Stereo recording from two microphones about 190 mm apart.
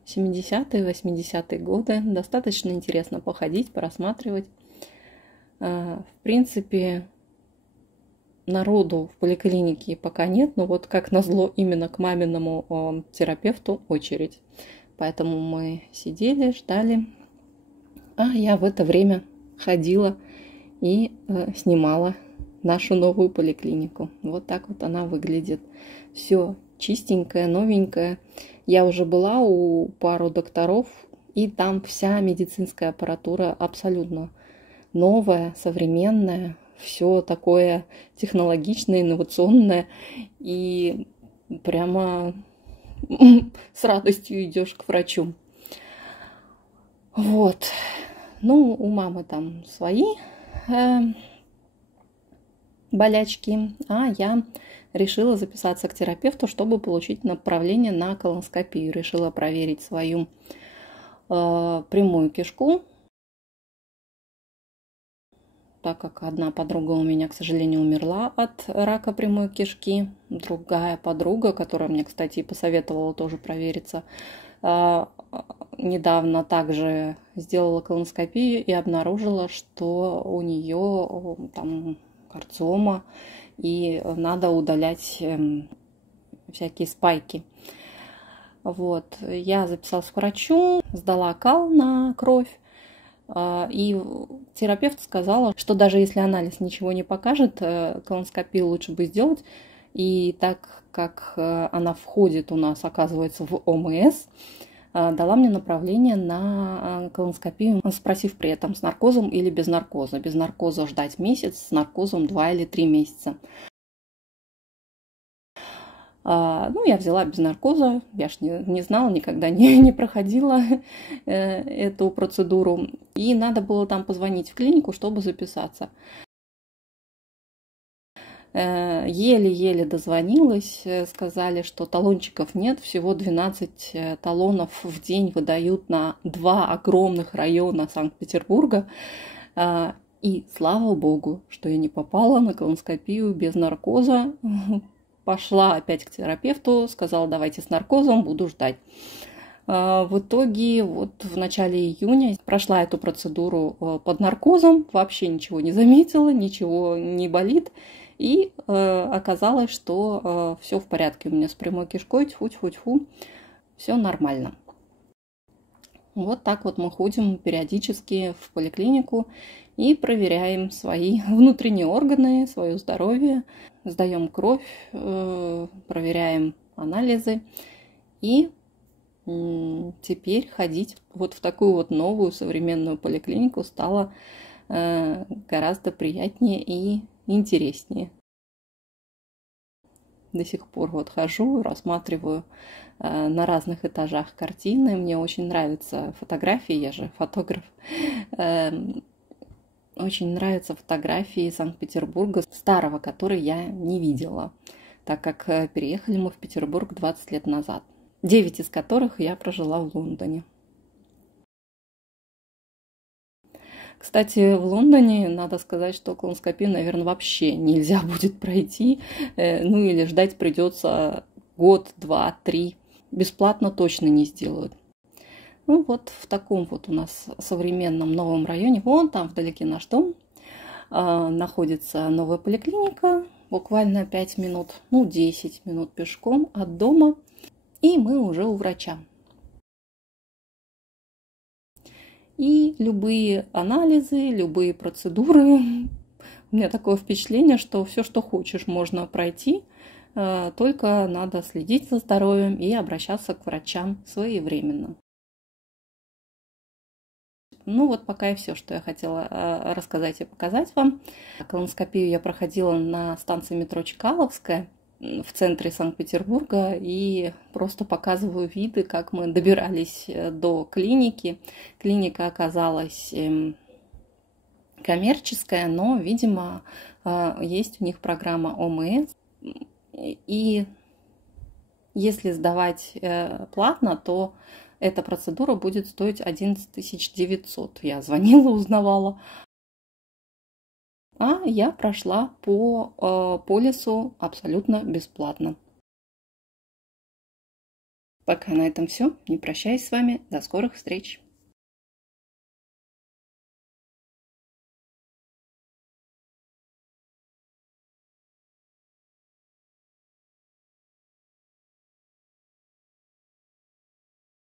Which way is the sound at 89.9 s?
40° right (ahead or behind).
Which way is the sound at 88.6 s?
35° right (ahead or behind).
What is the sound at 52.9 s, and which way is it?
Speech, 40° right (ahead or behind).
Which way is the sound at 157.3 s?
40° right (ahead or behind).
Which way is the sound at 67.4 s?
40° right (ahead or behind).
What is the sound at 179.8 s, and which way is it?
Speech, 40° right (ahead or behind).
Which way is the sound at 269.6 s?
45° right (ahead or behind).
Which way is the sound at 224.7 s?
40° right (ahead or behind).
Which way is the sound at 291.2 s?
45° right (ahead or behind).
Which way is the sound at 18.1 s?
40° right (ahead or behind).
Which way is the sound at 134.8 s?
40° right (ahead or behind).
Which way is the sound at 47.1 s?
40° right (ahead or behind).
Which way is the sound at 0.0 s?
40° right (ahead or behind).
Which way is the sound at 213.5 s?
40° right (ahead or behind).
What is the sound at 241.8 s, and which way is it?
Speech, 40° right (ahead or behind).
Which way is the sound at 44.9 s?
40° right (ahead or behind).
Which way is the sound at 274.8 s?
45° right (ahead or behind).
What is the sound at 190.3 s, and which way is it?
Speech, 40° right (ahead or behind).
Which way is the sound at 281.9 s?
45° right (ahead or behind).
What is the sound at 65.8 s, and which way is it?
Speech, 35° right (ahead or behind).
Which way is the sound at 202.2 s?
40° right (ahead or behind).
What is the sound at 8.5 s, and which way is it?
A woman's voice, 40° right (ahead or behind).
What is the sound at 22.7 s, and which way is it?
Speech, 40° right (ahead or behind).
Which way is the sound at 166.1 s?
40° right (ahead or behind).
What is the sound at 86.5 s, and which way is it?
Speech, 40° right (ahead or behind).